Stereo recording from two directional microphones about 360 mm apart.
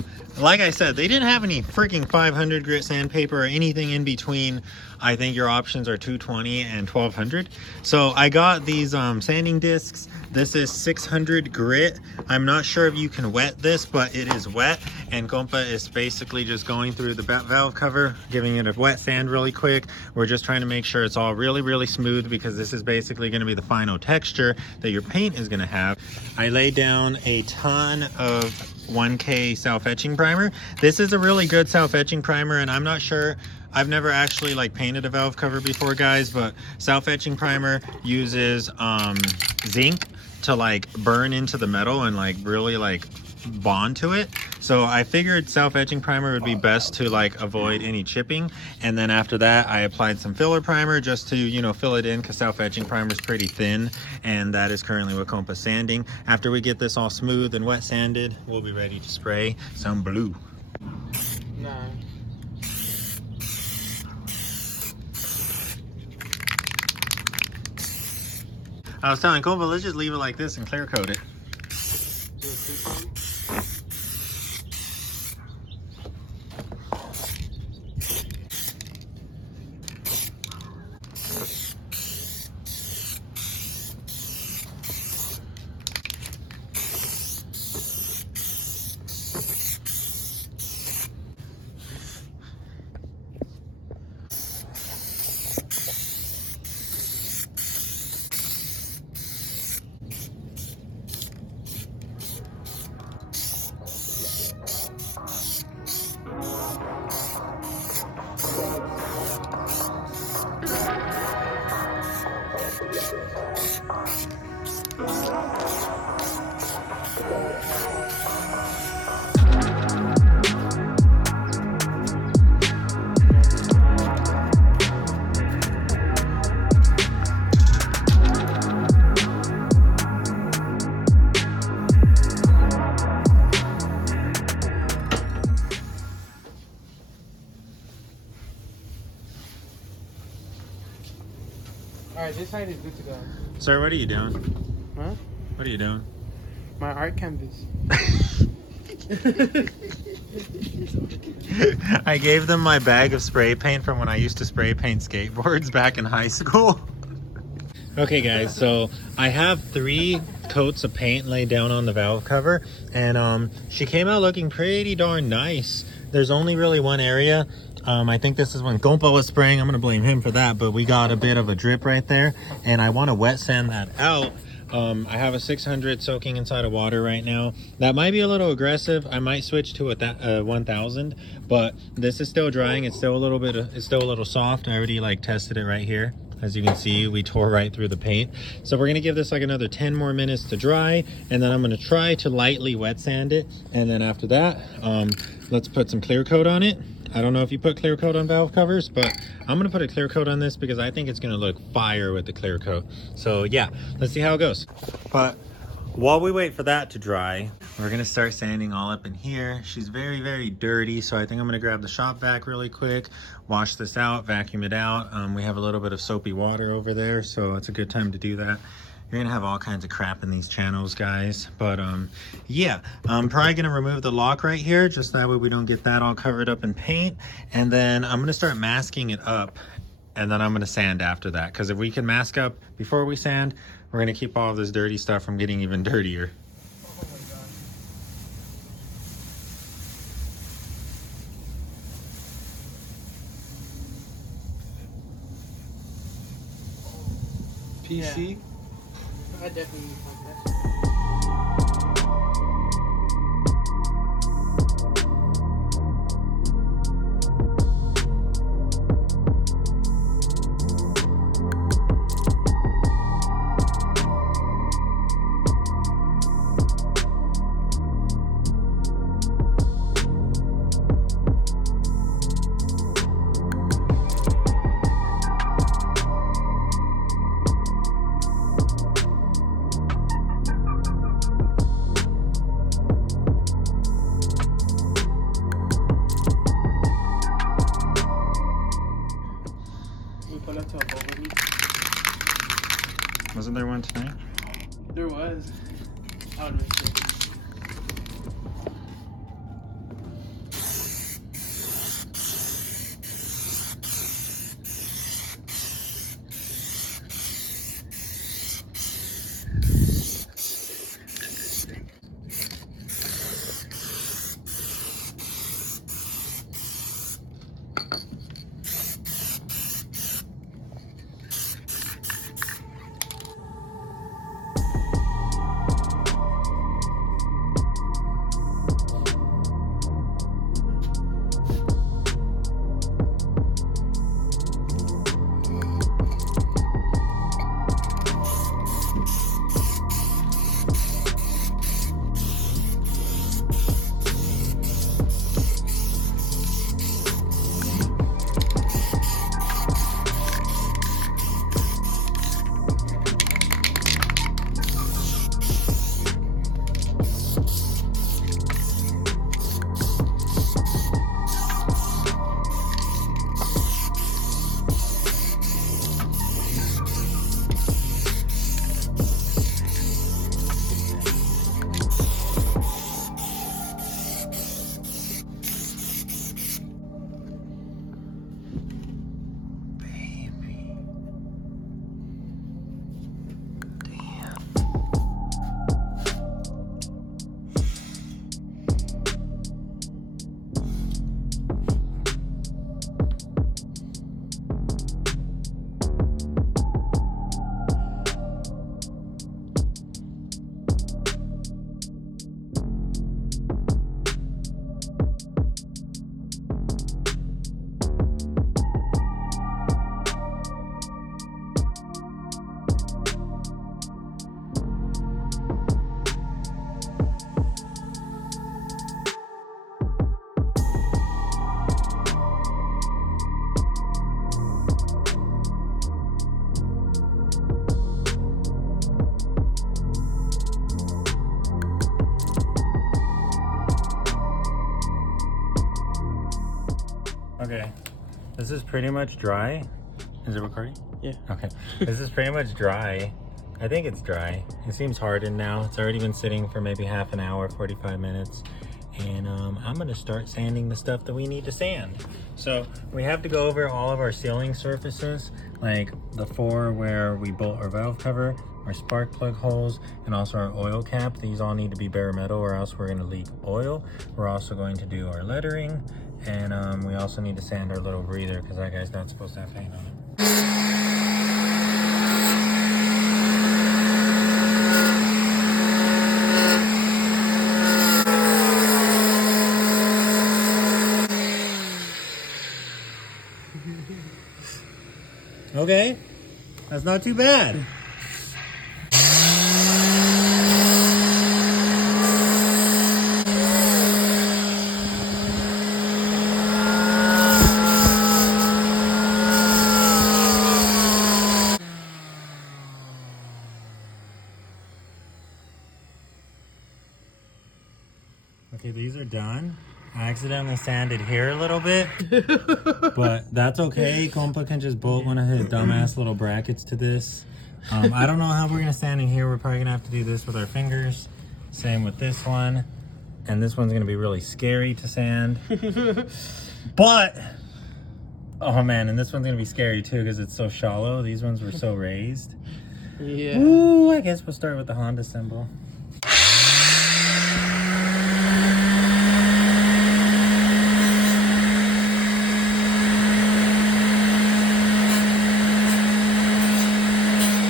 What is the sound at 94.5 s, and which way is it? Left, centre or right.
Spray, centre.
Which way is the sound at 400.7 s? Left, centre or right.
Centre.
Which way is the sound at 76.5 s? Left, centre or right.
Centre.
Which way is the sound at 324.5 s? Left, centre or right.
Centre.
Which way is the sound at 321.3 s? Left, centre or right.
Centre.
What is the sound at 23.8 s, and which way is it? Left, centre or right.
Speech, centre.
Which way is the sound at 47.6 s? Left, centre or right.
Centre.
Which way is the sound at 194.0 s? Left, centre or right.
Centre.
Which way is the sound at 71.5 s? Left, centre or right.
Centre.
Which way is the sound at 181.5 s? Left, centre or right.
Centre.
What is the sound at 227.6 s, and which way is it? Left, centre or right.
Speech, centre.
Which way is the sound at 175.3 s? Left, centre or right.
Centre.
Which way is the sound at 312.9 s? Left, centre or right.
Centre.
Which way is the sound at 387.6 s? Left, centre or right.
Centre.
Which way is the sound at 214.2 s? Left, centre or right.
Centre.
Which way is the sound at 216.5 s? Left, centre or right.
Centre.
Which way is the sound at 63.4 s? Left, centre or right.
Centre.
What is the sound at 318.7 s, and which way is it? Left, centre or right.
Spray, centre.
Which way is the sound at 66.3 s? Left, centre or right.
Centre.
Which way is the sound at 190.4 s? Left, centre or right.
Centre.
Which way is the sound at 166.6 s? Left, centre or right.
Centre.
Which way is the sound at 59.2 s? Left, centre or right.
Centre.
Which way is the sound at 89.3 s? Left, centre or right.
Centre.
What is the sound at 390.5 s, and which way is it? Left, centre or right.
Music, centre.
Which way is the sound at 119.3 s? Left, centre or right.
Centre.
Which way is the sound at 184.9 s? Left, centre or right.
Centre.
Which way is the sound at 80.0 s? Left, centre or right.
Centre.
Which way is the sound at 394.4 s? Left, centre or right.
Centre.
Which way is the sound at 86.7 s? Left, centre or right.
Centre.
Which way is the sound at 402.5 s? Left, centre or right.
Centre.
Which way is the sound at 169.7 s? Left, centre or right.
Centre.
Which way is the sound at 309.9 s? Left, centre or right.
Centre.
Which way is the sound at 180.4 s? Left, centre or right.
Right.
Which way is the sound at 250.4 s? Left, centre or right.
Centre.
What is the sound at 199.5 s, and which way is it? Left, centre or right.
Speech, centre.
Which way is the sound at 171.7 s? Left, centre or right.
Centre.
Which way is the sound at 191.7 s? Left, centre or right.
Centre.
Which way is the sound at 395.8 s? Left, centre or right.
Centre.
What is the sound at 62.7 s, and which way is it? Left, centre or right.
Rodents, centre.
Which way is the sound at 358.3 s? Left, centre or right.
Centre.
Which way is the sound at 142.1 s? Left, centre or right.
Centre.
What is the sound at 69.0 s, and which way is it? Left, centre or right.
Speech, centre.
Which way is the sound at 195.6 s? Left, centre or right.
Centre.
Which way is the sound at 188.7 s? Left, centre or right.
Centre.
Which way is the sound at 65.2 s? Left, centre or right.
Centre.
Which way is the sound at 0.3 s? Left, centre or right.
Centre.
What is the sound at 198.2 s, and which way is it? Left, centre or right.
Speech, centre.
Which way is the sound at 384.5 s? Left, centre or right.
Centre.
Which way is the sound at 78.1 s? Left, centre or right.
Centre.